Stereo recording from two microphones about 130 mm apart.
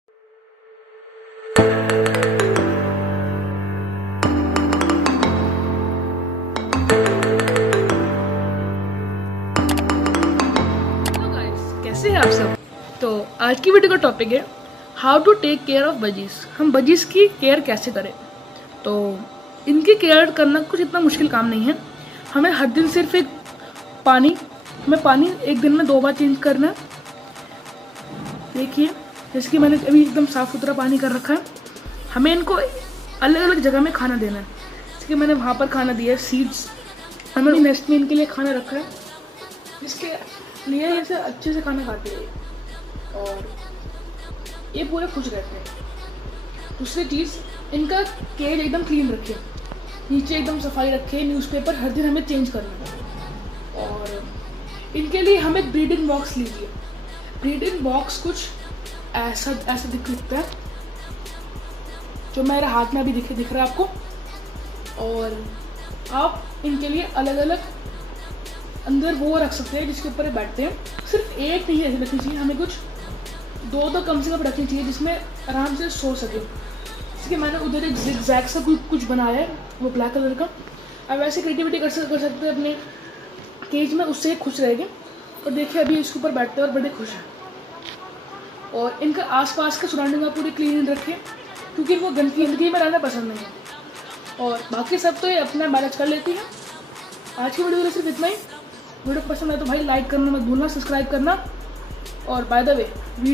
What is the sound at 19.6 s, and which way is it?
A woman's voice, 10° right (ahead or behind).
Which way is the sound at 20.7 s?
10° right (ahead or behind).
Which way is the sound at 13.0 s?
5° right (ahead or behind).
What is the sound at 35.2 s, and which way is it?
Speech, centre (ahead or behind).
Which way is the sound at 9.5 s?
Centre (ahead or behind).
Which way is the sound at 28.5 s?
Centre (ahead or behind).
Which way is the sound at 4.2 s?
Centre (ahead or behind).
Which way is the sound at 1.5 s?
Centre (ahead or behind).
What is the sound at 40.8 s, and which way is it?
A woman's voice, 25° right (ahead or behind).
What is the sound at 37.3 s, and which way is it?
Speech, 5° right (ahead or behind).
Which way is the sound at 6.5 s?
Centre (ahead or behind).